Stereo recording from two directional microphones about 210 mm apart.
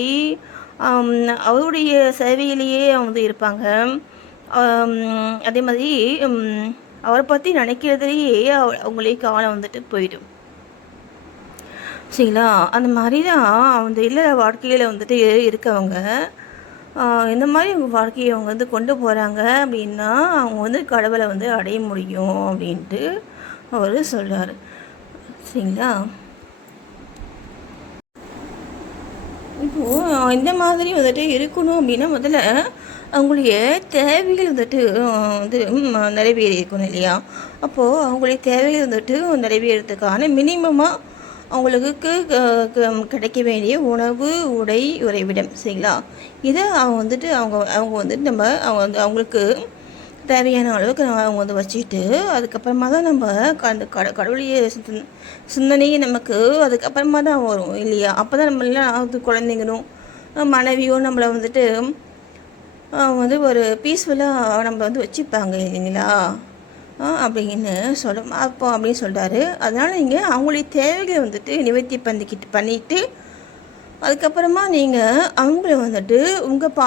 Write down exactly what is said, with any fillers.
அவருடைய சேவையிலேயே வந்து இருப்பாங்க. அதே மாதிரி அவரை பற்றி நினைக்கிறதுலேயே அவங்களே காலம் வந்துட்டு போயிடும். சரிங்களா? அந்த மாதிரி தான் அந்த இல்லற வாழ்க்கையில் வந்துட்டு இருக்கவங்க இந்த மாதிரி அவங்க வாழ்க்கையை அவங்க வந்து கொண்டு போகிறாங்க அப்படின்னா அவங்க வந்து கடவுளை வந்து அடைய முடியும் அப்படின்ட்டு அவர் சொல்கிறார். சரிங்களா? இப்போது இந்த மாதிரி வந்துட்டு இருக்கணும் அப்படின்னா முதல்ல அவங்களுடைய தேவைகள் வந்துட்டு வந்து நிறைவேறி இருக்கணும் இல்லையா? அப்போது அவங்களுடைய தேவைகள் வந்துட்டு நிறைவேறதுக்கான மினிமமாக அவங்களுக்கு கிடைக்க வேண்டிய உணவு, உடை, உறைவிடம், சரிங்களா? இதை அவங்க வந்துட்டு அவங்க அவங்க வந்துட்டு நம்ம அவங்க வந்து அவங்களுக்கு தேவையான அளவுக்கு நம்ம அவங்க வந்து வச்சுக்கிட்டு அதுக்கப்புறமா தான் நம்ம அந்த கட கடவுளுடைய சிந்தனையே நமக்கு அதுக்கப்புறமா தான் வரும் இல்லையா? அப்போ தான் நம்மளாம் வந்து குழந்தைங்களும் மனைவியோ நம்மளை வந்துட்டு வந்து ஒரு பீஸ்ஃபுல்லாக நம்ம வந்து வச்சுப்பாங்க இல்லைங்களா அப்படின்னு சொல்ல அப்போ அப்படின்னு சொல்கிறாரு. அதனால் நீங்கள் அவங்களுடைய தேவைகளை வந்துட்டு நிவர்த்தி பண்ணிக்கிட்டு பண்ணிவிட்டு அதுக்கப்புறமா நீங்கள் அவங்கள வந்துட்டு உங்கள் பா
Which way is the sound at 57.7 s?
20° left (ahead or behind).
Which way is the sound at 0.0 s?
35° left (ahead or behind).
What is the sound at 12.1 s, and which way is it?
A woman's voice, 40° left (ahead or behind).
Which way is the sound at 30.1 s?
Centre (ahead or behind).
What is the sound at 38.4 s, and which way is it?
Speech, 30° left (ahead or behind).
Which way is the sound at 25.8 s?
30° left (ahead or behind).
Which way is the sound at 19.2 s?
30° left (ahead or behind).